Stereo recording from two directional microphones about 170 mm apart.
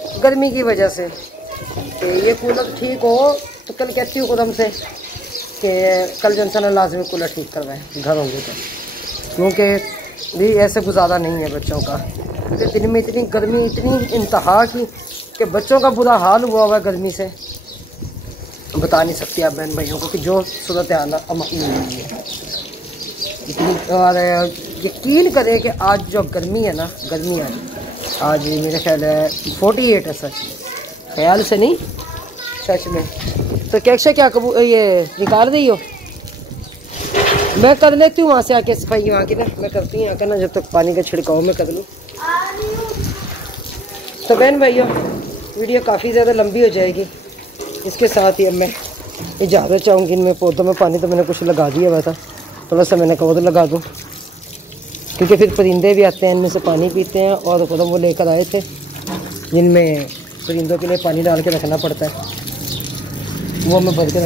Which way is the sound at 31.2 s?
30° left (ahead or behind).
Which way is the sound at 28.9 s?
15° left (ahead or behind).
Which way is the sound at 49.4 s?
35° right (ahead or behind).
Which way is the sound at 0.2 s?
20° left (ahead or behind).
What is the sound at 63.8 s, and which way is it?
Speech, 25° left (ahead or behind).